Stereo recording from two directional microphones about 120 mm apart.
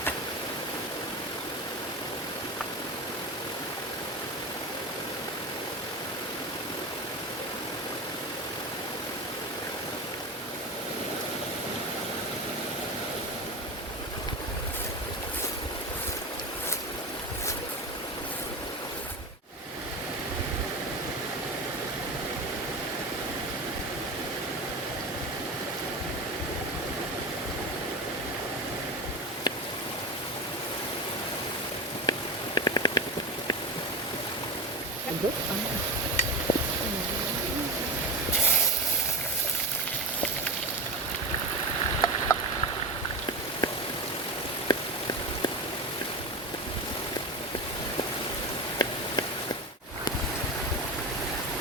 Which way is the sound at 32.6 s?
35° left (ahead or behind).